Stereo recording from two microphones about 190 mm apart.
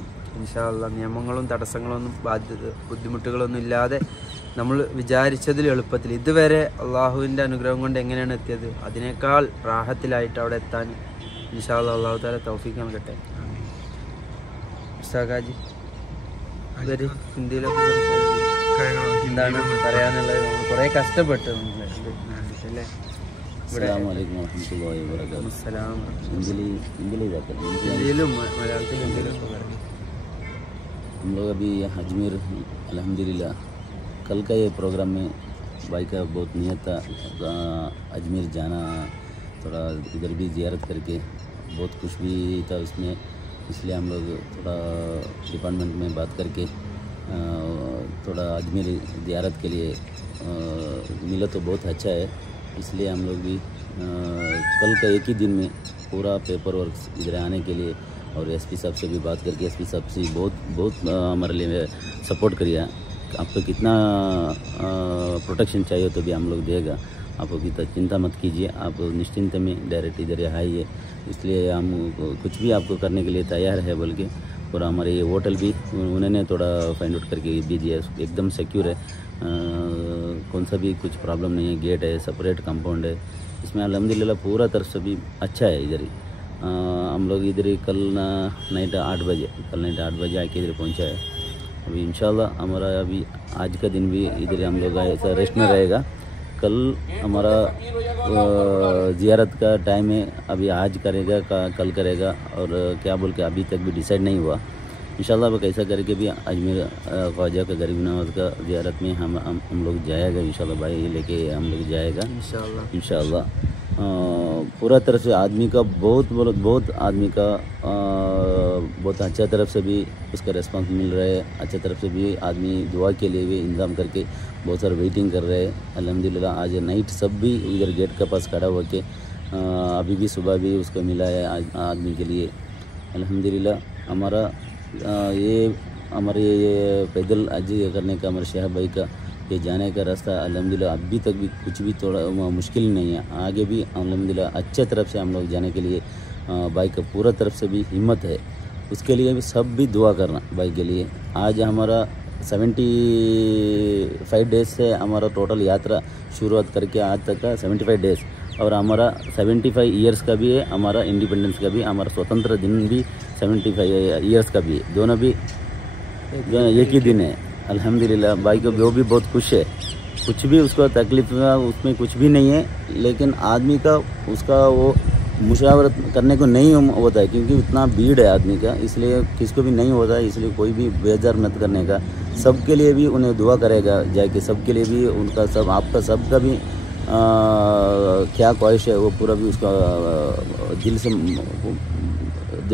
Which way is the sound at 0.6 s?
5° left (ahead or behind).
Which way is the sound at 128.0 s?
20° right (ahead or behind).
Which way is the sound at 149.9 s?
20° right (ahead or behind).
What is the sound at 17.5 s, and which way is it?
Speech, 5° left (ahead or behind).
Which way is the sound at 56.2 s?
15° right (ahead or behind).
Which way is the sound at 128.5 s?
15° right (ahead or behind).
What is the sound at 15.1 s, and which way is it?
Speech, centre (ahead or behind).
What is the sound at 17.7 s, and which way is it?
Speech, 10° right (ahead or behind).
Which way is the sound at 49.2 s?
20° right (ahead or behind).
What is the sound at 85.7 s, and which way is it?
Speech, 10° right (ahead or behind).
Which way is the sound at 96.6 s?
10° right (ahead or behind).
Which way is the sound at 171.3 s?
10° right (ahead or behind).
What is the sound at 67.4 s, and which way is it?
Speech, 10° right (ahead or behind).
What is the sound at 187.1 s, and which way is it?
Speech, 15° right (ahead or behind).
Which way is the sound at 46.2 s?
20° right (ahead or behind).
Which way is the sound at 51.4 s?
15° right (ahead or behind).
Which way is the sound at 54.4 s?
65° right (ahead or behind).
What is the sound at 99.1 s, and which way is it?
Speech, 10° right (ahead or behind).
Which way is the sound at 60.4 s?
5° right (ahead or behind).